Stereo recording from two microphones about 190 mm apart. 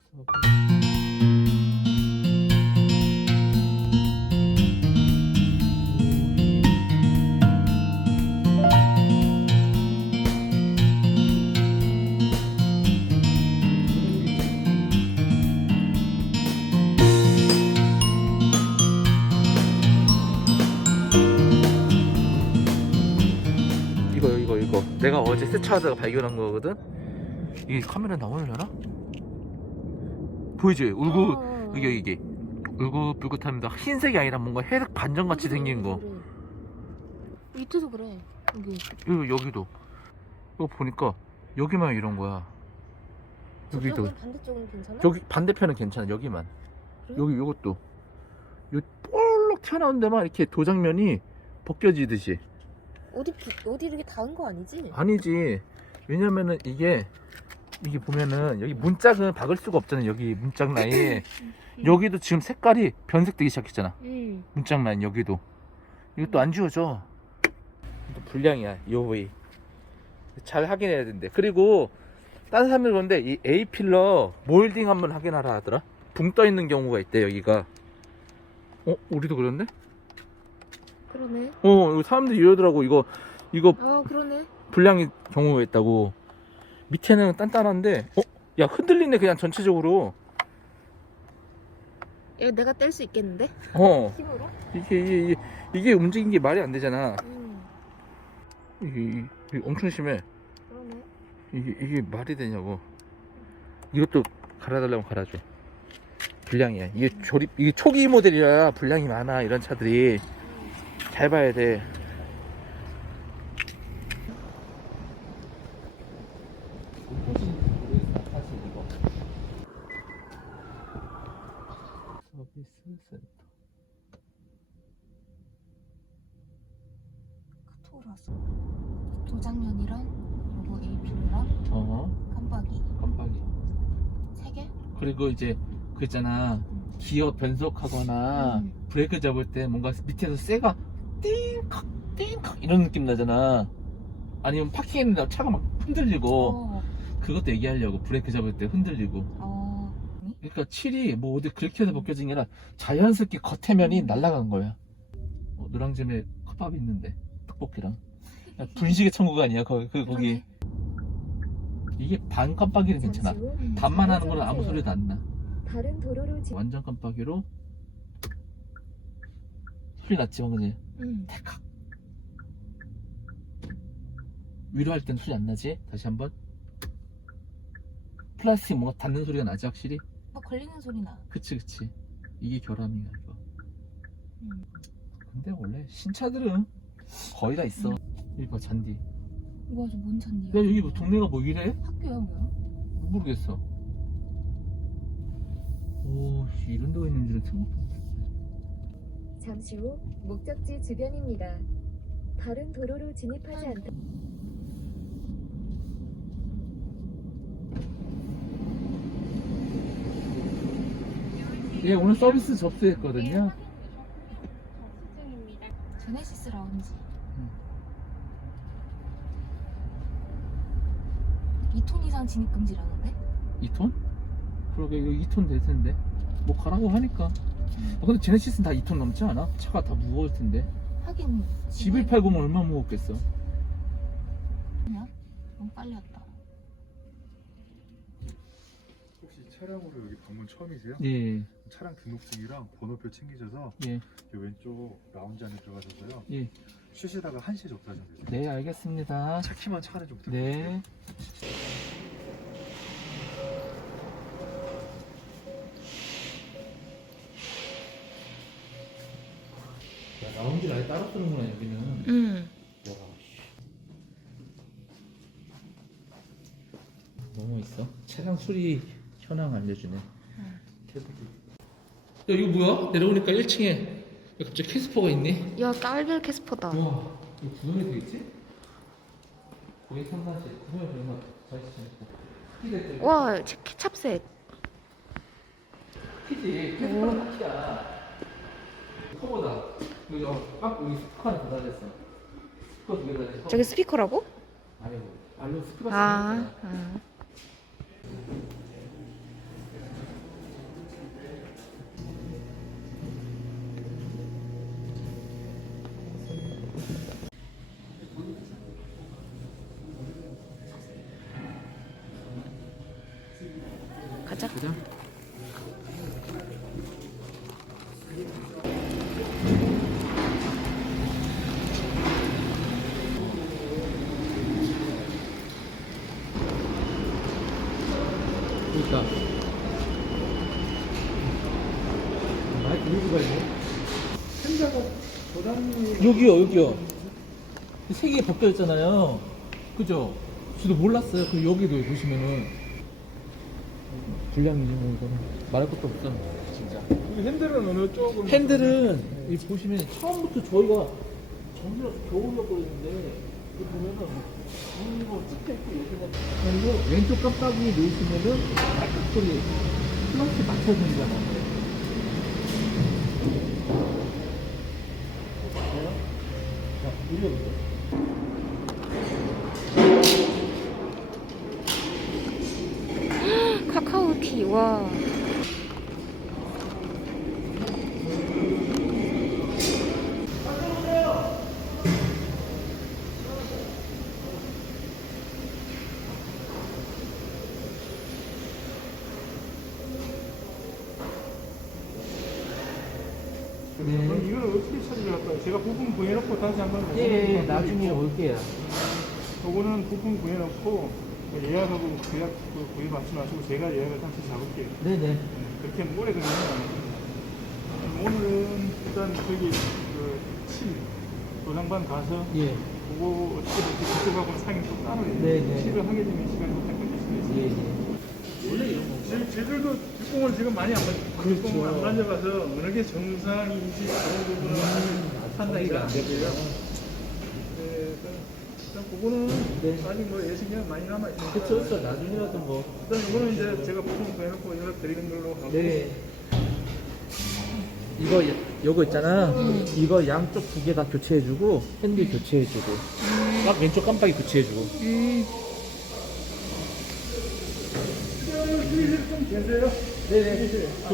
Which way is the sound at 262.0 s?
Centre (ahead or behind).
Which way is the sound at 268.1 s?
35° right (ahead or behind).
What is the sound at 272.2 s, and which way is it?
A man's voice, 85° left.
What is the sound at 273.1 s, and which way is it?
A woman's voice, 55° left (ahead or behind).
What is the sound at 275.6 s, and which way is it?
A woman's voice, centre (ahead or behind).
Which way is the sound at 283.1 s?
10° left (ahead or behind).